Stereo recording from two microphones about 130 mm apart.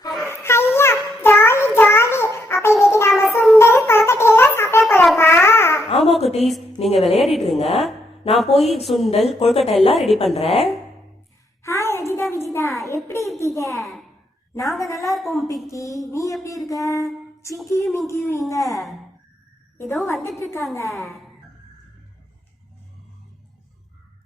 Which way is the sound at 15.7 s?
25° left (ahead or behind).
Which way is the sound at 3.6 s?
20° left (ahead or behind).